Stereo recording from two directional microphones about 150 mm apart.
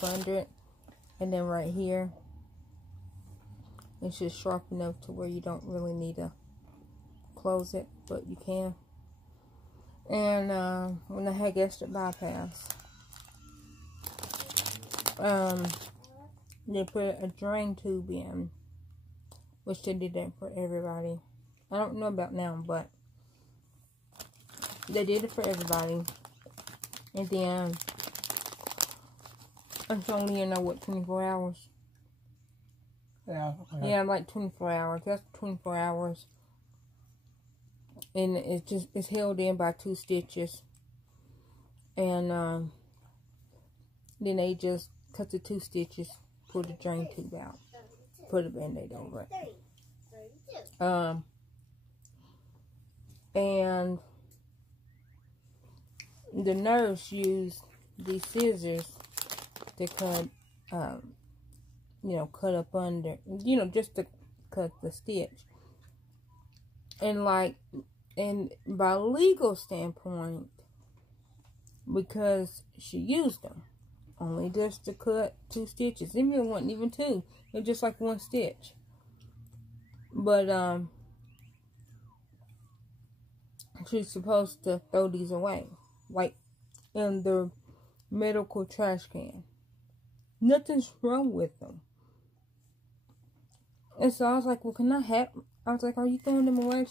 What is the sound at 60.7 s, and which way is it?
Speech, 30° left (ahead or behind).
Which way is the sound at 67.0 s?
35° left (ahead or behind).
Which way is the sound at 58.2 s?
35° right (ahead or behind).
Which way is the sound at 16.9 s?
30° left (ahead or behind).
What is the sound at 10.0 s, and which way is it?
Speech, 30° left (ahead or behind).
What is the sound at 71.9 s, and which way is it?
Speech, 35° left (ahead or behind).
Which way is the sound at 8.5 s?
35° left (ahead or behind).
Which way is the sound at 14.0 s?
35° right (ahead or behind).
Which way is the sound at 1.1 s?
30° left (ahead or behind).